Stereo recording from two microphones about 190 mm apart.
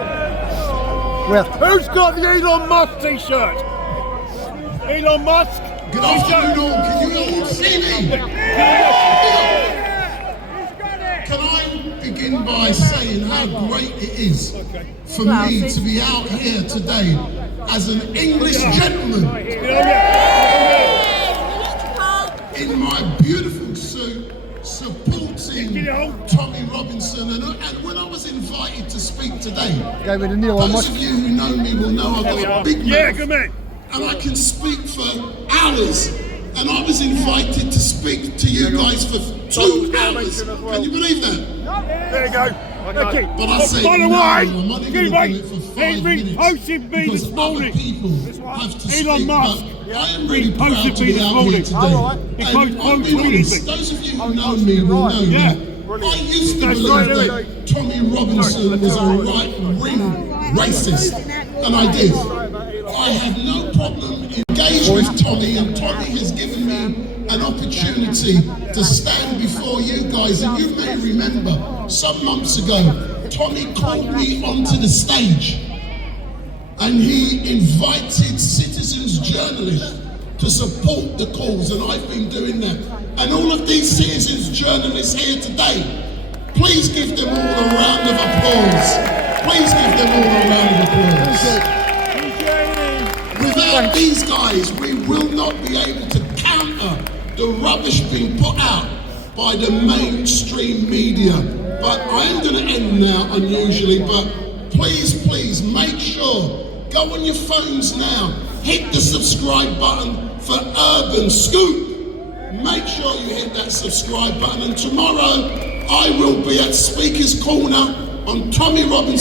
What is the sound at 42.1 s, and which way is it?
A man's voice, 15° right (ahead or behind).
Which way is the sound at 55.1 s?
35° left (ahead or behind).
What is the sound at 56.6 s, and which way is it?
A man's voice, 30° left (ahead or behind).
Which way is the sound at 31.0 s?
50° left (ahead or behind).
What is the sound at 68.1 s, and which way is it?
A man's voice, 45° left (ahead or behind).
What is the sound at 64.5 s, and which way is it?
Music, 40° left (ahead or behind).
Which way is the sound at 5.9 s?
50° left (ahead or behind).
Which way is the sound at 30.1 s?
5° right (ahead or behind).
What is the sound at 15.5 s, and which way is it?
A man's voice, 50° left (ahead or behind).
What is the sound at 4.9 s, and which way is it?
Speech, 35° left (ahead or behind).